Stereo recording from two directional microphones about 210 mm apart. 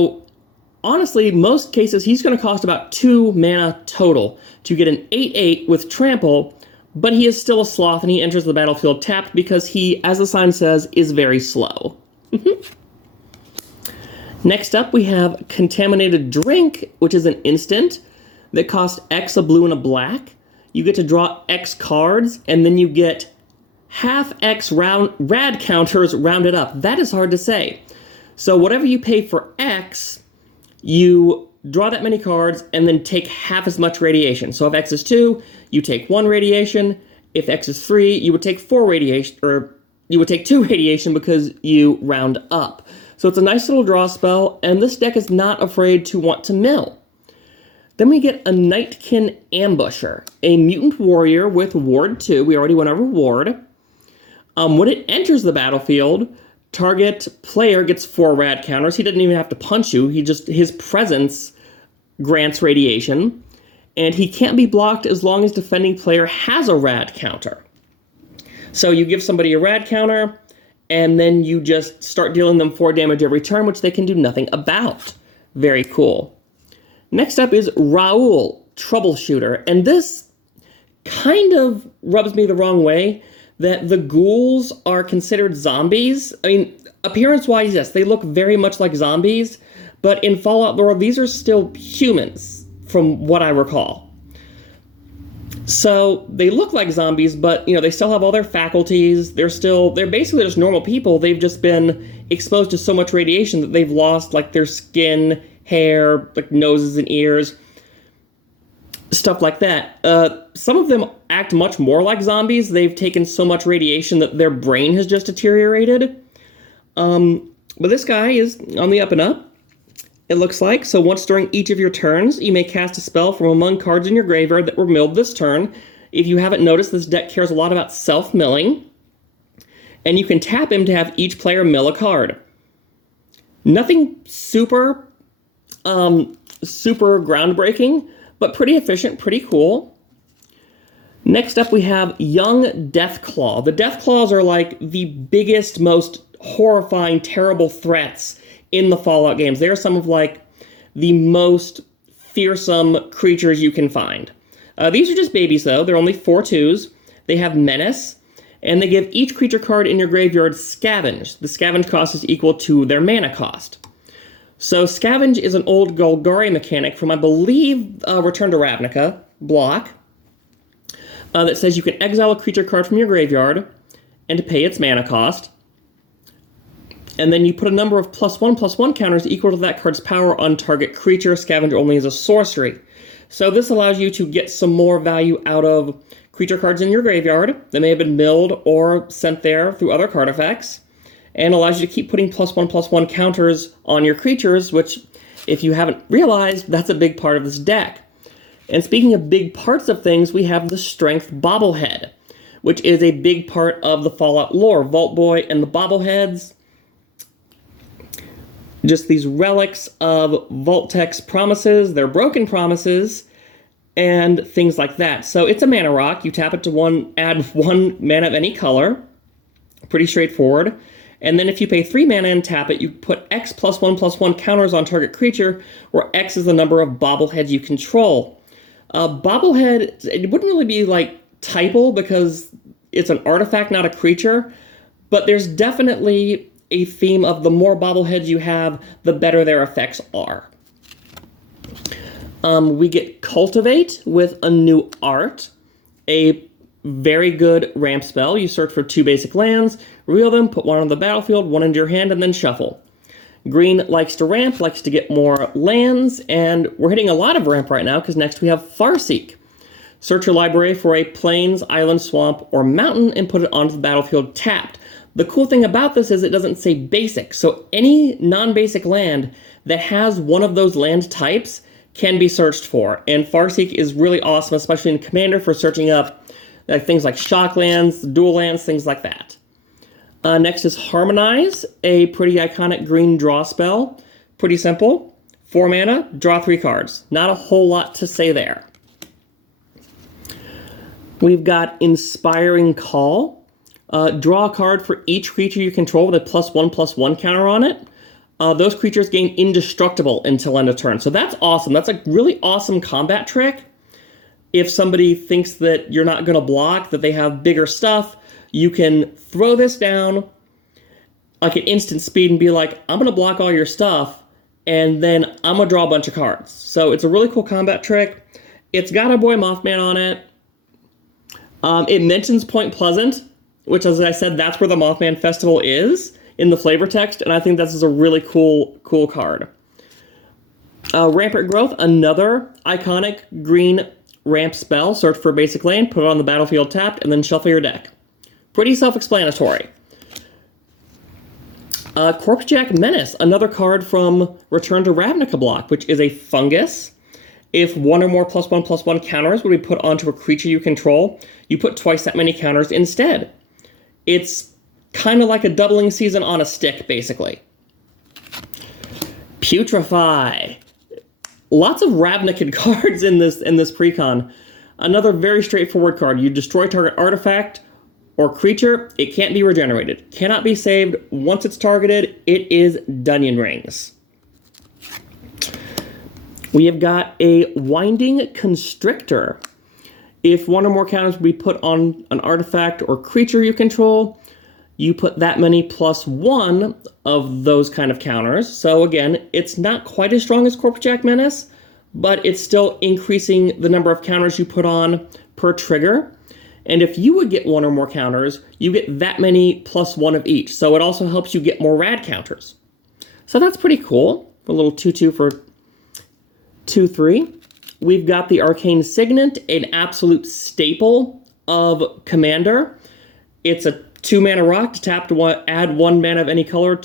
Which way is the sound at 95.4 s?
30° left (ahead or behind).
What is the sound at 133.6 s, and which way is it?
Speech, 30° left (ahead or behind).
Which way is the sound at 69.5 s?
35° left (ahead or behind).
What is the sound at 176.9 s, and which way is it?
Speech, 35° left (ahead or behind).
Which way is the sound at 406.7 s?
35° left (ahead or behind).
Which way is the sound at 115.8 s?
35° left (ahead or behind).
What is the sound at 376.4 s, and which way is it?
Speech, 35° left (ahead or behind).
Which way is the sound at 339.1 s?
35° left (ahead or behind).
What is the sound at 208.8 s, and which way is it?
Speech, 35° left (ahead or behind).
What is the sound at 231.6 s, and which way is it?
Speech, 35° left (ahead or behind).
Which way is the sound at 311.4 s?
35° left (ahead or behind).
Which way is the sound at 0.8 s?
30° left (ahead or behind).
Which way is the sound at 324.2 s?
35° left (ahead or behind).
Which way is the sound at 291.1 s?
35° left (ahead or behind).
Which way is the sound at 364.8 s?
35° left (ahead or behind).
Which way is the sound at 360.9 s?
35° left (ahead or behind).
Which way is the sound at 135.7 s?
35° left (ahead or behind).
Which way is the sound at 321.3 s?
35° left (ahead or behind).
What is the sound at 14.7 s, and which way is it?
Speech, 35° left (ahead or behind).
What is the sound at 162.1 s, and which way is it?
Speech, 35° left (ahead or behind).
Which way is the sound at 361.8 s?
35° left (ahead or behind).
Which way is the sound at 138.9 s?
30° left (ahead or behind).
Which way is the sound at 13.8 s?
35° left (ahead or behind).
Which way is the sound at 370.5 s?
35° left (ahead or behind).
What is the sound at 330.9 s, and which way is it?
Speech, 35° left (ahead or behind).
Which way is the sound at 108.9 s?
30° left (ahead or behind).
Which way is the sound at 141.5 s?
35° left (ahead or behind).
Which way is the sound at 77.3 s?
35° left (ahead or behind).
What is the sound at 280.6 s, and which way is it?
Speech, 35° left (ahead or behind).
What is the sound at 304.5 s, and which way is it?
Speech, 35° left (ahead or behind).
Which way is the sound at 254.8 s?
35° left (ahead or behind).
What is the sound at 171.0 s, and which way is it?
Speech, 30° left (ahead or behind).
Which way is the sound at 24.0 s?
35° left (ahead or behind).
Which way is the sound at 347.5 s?
35° left (ahead or behind).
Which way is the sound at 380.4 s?
35° left (ahead or behind).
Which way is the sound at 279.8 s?
35° left (ahead or behind).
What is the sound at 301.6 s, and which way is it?
Speech, 35° left (ahead or behind).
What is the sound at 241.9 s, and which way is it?
Speech, 30° left (ahead or behind).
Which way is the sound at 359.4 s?
30° left (ahead or behind).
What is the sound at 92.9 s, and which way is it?
Speech, 35° left (ahead or behind).